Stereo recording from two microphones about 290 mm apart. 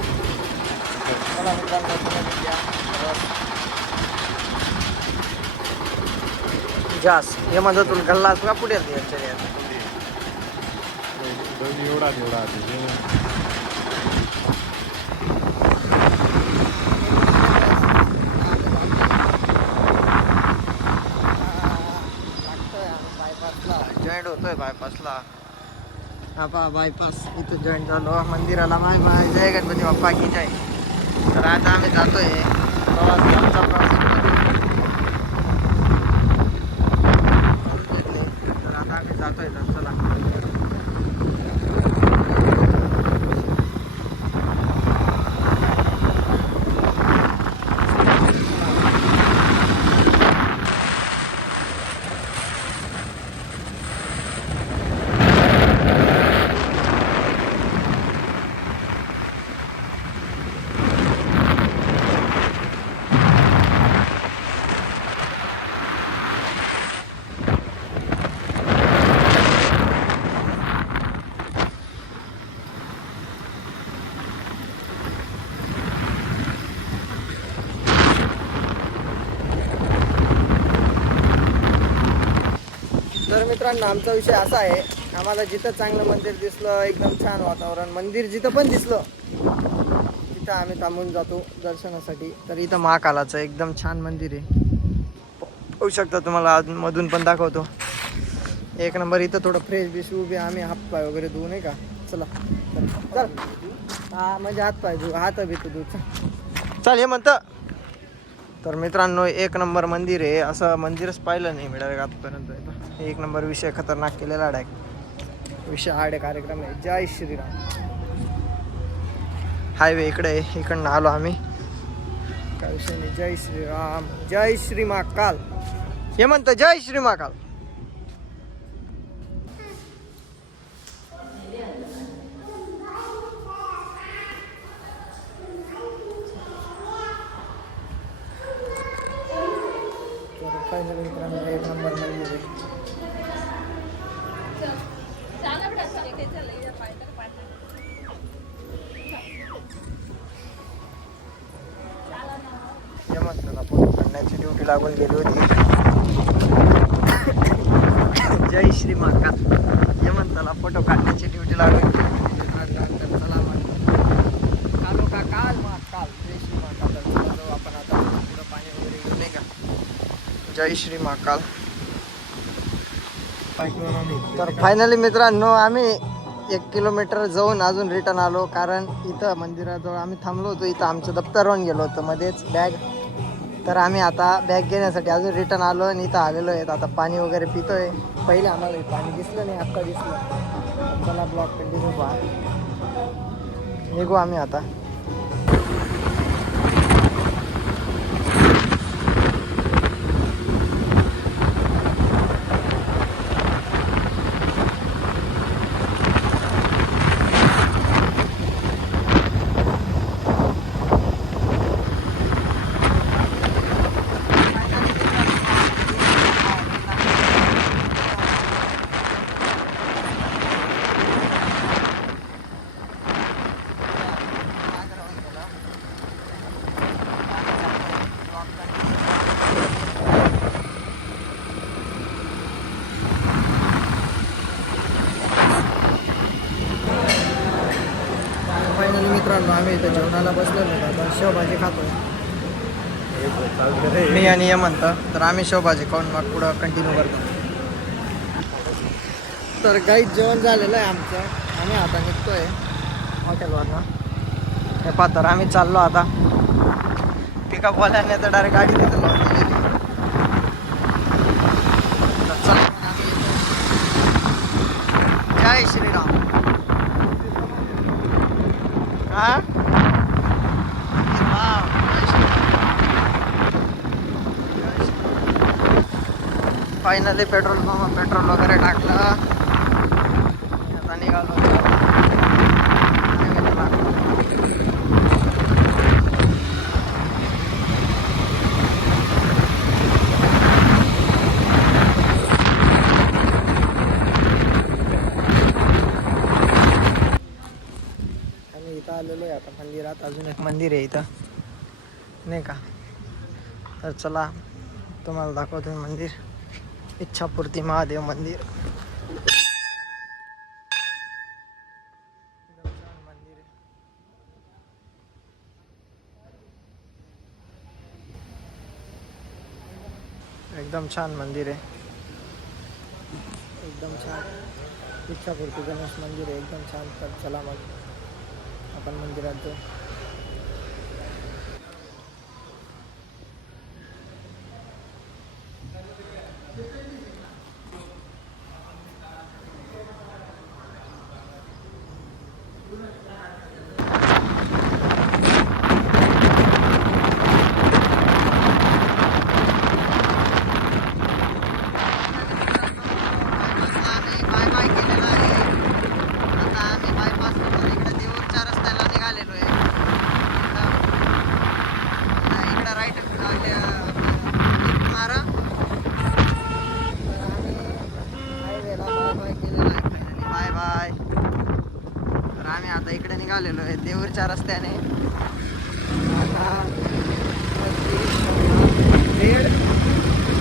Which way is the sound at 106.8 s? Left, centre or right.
Centre.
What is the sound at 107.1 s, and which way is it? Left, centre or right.
Speech, centre.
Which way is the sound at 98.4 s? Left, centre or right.
Centre.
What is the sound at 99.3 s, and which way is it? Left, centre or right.
Speech, centre.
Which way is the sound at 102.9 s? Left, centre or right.
Centre.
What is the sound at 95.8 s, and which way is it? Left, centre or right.
Speech, centre.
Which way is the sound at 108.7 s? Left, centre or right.
Centre.